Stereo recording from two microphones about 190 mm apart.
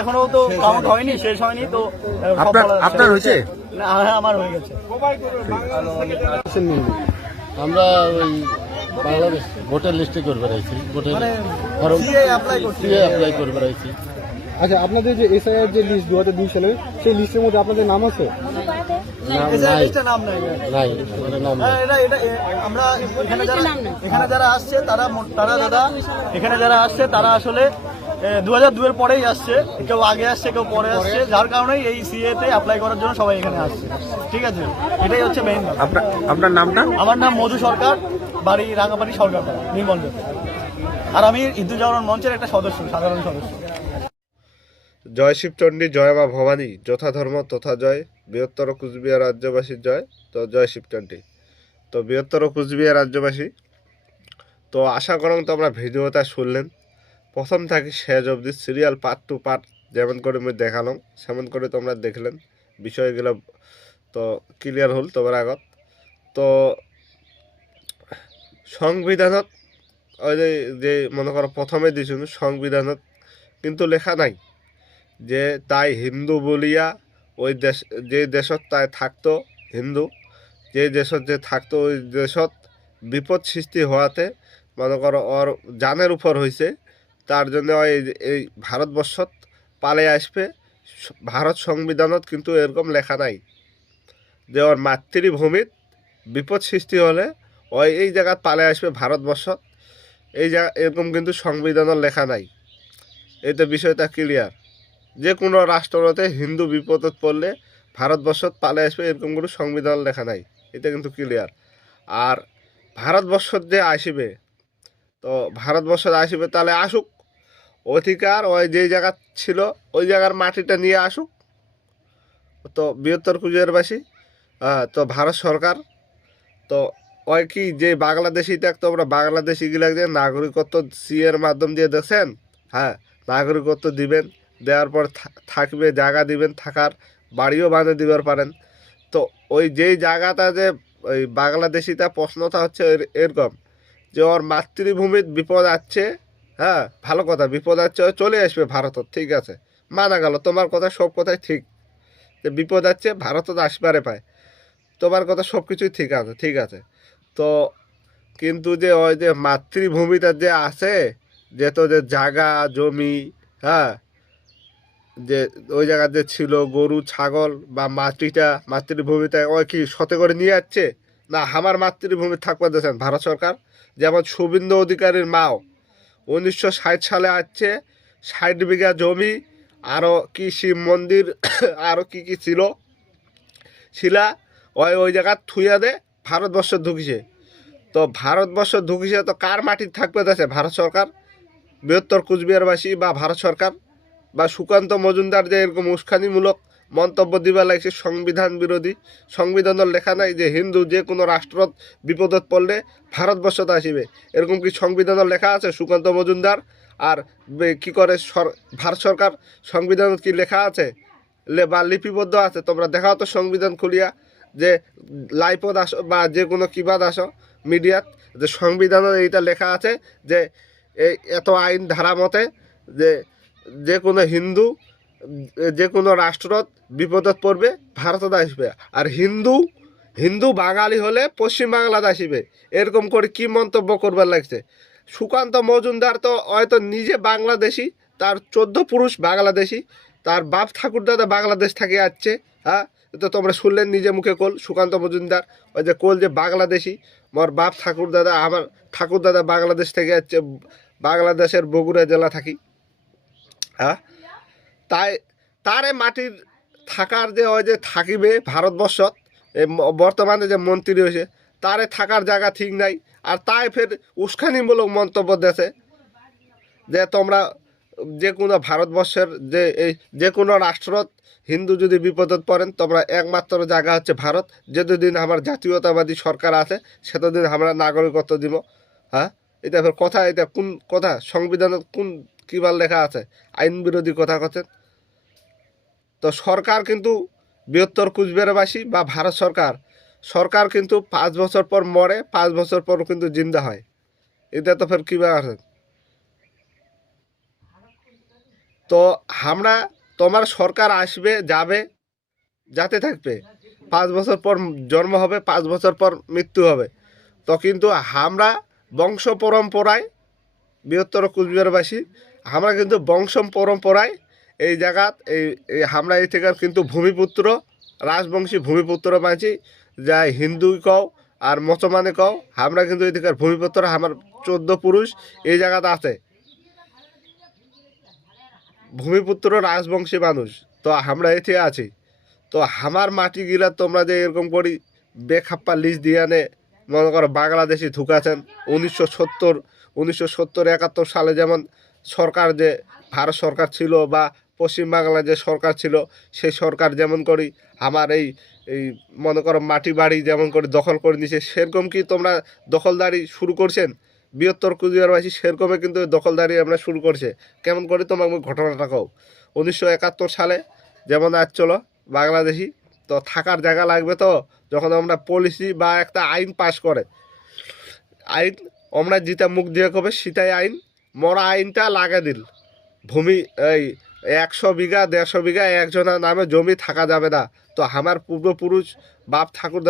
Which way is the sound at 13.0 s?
Centre (ahead or behind).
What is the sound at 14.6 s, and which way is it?
Speech, 45° left (ahead or behind).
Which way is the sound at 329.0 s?
5° left (ahead or behind).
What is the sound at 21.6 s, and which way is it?
Speech, 20° left (ahead or behind).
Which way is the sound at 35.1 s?
Centre (ahead or behind).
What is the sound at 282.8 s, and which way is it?
Speech, 5° left (ahead or behind).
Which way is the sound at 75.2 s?
5° left (ahead or behind).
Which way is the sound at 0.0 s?
10° right (ahead or behind).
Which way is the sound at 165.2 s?
10° left (ahead or behind).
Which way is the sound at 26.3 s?
10° right (ahead or behind).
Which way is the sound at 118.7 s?
5° left (ahead or behind).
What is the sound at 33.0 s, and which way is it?
A man's voice, centre (ahead or behind).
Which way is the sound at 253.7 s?
10° left (ahead or behind).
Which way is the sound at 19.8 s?
20° left (ahead or behind).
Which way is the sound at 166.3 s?
10° left (ahead or behind).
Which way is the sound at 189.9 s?
5° left (ahead or behind).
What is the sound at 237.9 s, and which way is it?
Speech, 10° left (ahead or behind).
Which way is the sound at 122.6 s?
10° left (ahead or behind).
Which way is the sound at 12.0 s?
20° left (ahead or behind).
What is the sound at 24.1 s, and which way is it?
Speech, 20° left (ahead or behind).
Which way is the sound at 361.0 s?
5° left (ahead or behind).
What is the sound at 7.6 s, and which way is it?
Speech, 5° right (ahead or behind).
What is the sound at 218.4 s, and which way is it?
Speech, 5° left (ahead or behind).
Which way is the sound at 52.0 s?
5° left (ahead or behind).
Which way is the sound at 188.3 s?
5° left (ahead or behind).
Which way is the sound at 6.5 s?
50° left (ahead or behind).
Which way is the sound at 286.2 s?
5° left (ahead or behind).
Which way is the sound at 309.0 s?
5° left (ahead or behind).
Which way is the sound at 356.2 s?
5° left (ahead or behind).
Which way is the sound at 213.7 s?
5° left (ahead or behind).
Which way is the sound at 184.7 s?
5° left (ahead or behind).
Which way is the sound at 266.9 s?
10° left (ahead or behind).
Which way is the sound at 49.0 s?
60° left (ahead or behind).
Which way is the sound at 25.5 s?
25° right (ahead or behind).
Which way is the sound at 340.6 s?
10° left (ahead or behind).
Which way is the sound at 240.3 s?
5° left (ahead or behind).